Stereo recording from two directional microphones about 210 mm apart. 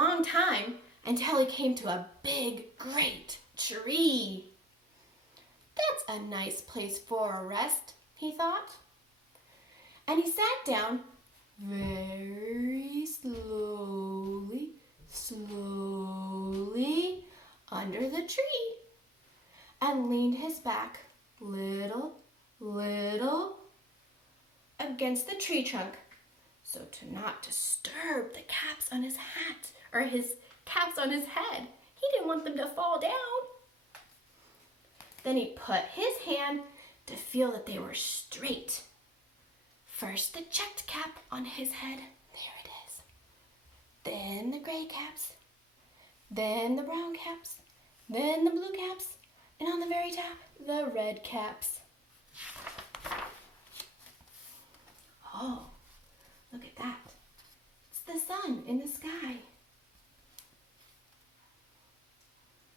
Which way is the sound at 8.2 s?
15° right (ahead or behind).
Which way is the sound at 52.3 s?
5° right (ahead or behind).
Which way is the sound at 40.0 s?
5° right (ahead or behind).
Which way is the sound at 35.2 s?
10° right (ahead or behind).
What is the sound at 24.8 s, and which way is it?
A woman's voice, 10° right (ahead or behind).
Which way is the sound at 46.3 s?
15° right (ahead or behind).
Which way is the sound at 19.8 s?
15° right (ahead or behind).